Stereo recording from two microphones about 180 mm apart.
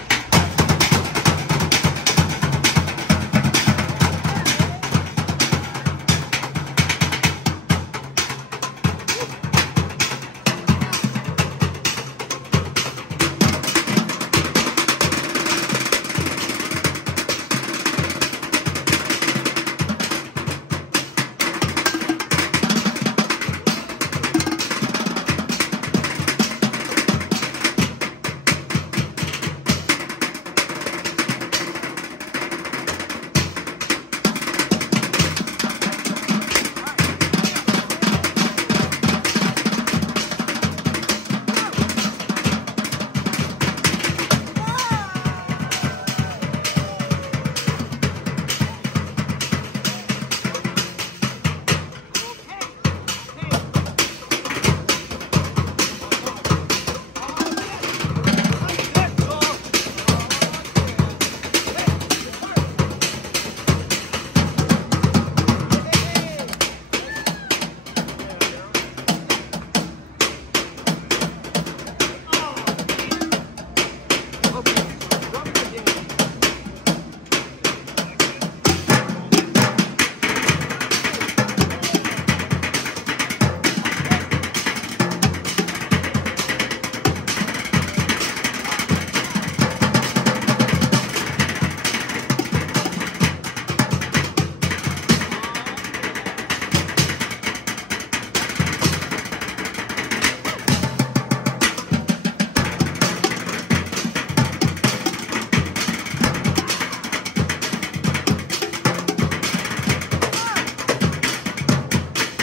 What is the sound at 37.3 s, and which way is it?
Music, 30° right (ahead or behind).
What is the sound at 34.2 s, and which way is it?
Music, 25° right (ahead or behind).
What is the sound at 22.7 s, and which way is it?
Music, 30° right (ahead or behind).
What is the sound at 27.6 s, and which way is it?
Music, 15° right (ahead or behind).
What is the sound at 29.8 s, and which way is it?
Music, 20° right (ahead or behind).